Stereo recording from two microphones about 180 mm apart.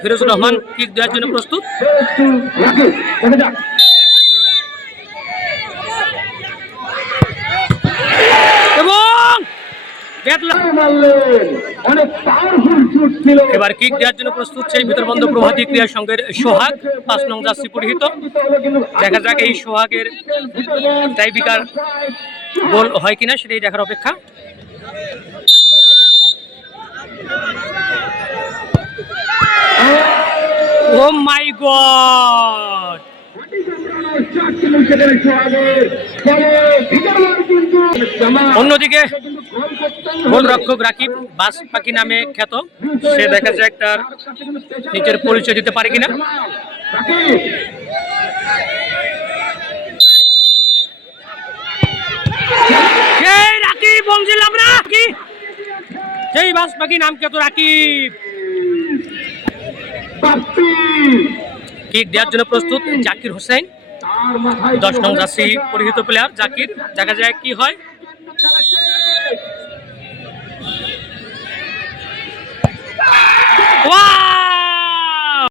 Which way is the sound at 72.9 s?
55° left (ahead or behind).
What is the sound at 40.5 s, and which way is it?
Speech, centre (ahead or behind).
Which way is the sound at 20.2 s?
30° left (ahead or behind).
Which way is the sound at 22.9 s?
Centre (ahead or behind).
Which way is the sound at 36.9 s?
30° left (ahead or behind).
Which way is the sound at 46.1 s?
30° left (ahead or behind).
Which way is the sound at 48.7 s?
90° right.